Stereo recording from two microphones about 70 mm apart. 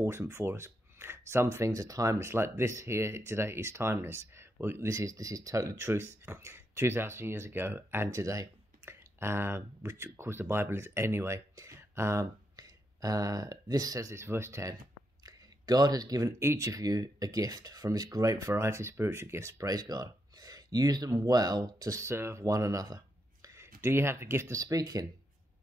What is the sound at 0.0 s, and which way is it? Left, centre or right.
Speech, right.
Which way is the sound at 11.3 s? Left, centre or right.
Right.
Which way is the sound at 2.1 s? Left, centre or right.
Right.